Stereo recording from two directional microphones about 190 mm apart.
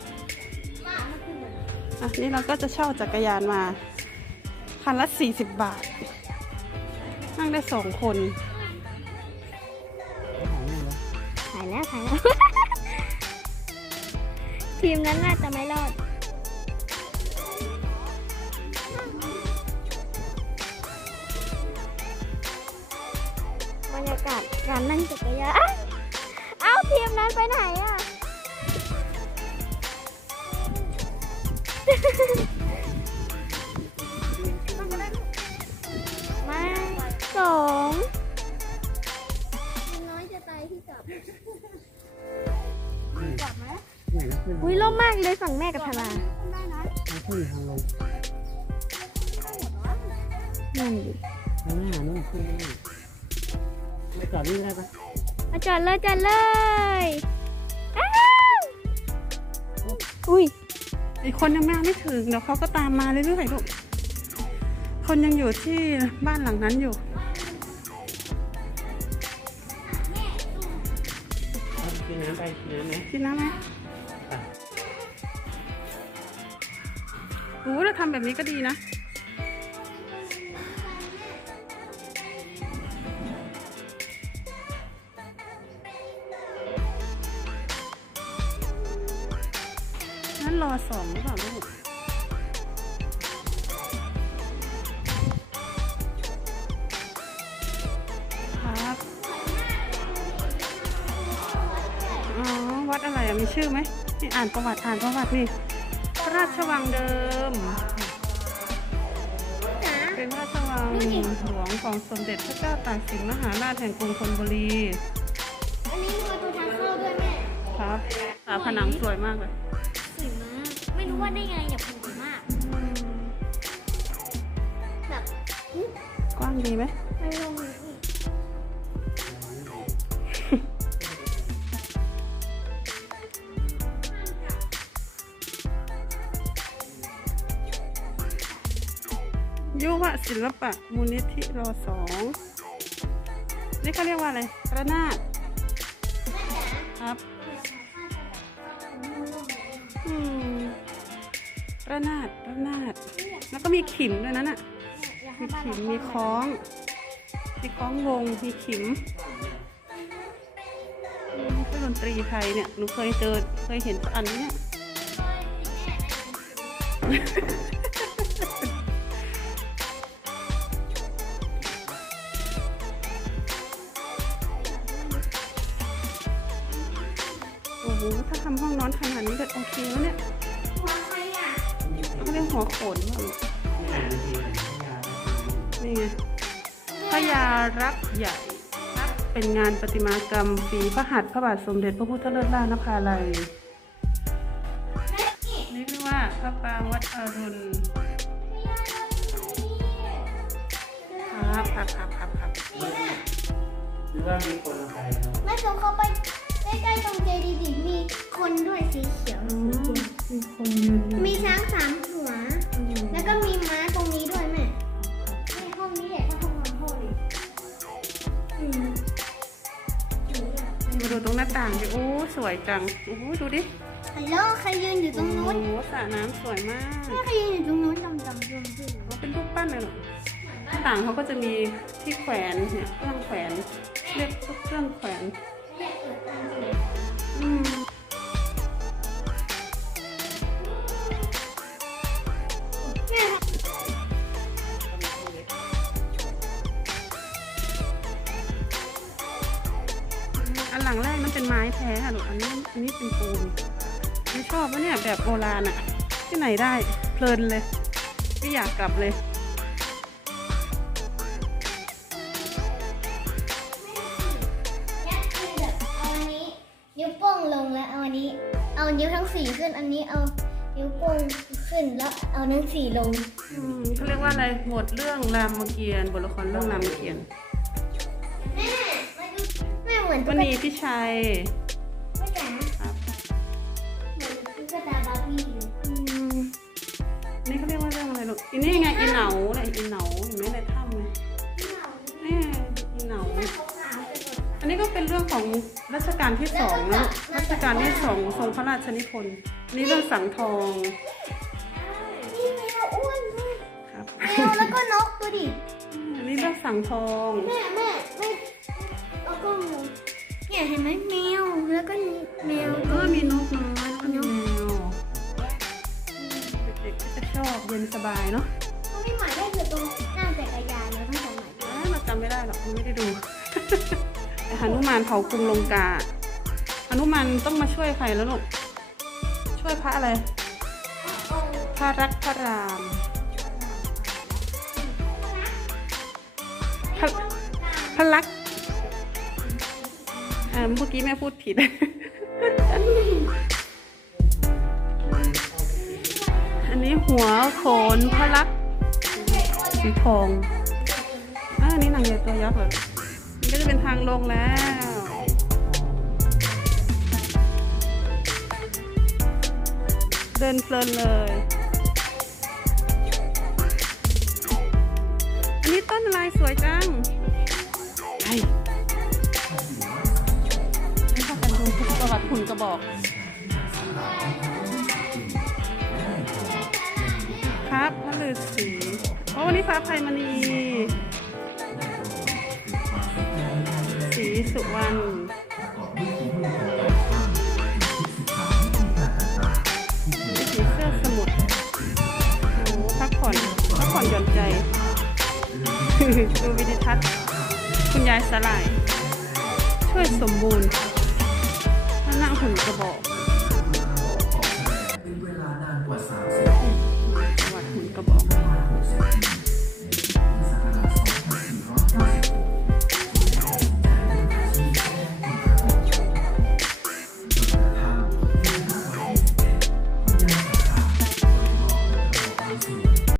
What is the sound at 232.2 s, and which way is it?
Speech, 5° right (ahead or behind).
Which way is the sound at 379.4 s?
5° right (ahead or behind).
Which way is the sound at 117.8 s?
Centre (ahead or behind).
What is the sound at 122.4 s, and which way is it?
Music, centre (ahead or behind).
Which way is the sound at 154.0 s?
10° right (ahead or behind).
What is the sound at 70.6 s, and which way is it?
Music, centre (ahead or behind).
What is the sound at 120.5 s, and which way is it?
Music, centre (ahead or behind).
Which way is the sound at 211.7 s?
Centre (ahead or behind).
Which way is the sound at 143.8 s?
Centre (ahead or behind).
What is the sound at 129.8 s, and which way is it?
Music, centre (ahead or behind).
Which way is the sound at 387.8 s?
Centre (ahead or behind).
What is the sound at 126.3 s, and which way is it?
A woman's voice, centre (ahead or behind).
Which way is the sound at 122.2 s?
15° right (ahead or behind).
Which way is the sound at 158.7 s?
5° right (ahead or behind).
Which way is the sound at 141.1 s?
Centre (ahead or behind).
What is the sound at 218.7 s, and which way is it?
Music, centre (ahead or behind).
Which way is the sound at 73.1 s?
10° right (ahead or behind).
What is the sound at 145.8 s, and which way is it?
Music, centre (ahead or behind).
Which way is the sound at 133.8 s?
Centre (ahead or behind).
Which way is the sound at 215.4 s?
Centre (ahead or behind).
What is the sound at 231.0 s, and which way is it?
A woman's voice, 10° left (ahead or behind).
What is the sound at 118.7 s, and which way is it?
Speech, centre (ahead or behind).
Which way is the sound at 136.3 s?
Centre (ahead or behind).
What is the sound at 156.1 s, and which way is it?
A woman's voice, 10° right (ahead or behind).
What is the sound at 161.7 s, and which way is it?
Speech, centre (ahead or behind).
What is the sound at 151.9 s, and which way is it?
Speech, 5° right (ahead or behind).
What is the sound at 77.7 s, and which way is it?
Speech, 5° right (ahead or behind).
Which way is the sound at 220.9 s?
Centre (ahead or behind).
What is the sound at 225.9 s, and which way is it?
Speech, centre (ahead or behind).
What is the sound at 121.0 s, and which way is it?
Speech, 25° right (ahead or behind).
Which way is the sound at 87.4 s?
Centre (ahead or behind).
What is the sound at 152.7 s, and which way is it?
Music, 10° right (ahead or behind).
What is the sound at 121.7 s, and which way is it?
Music, centre (ahead or behind).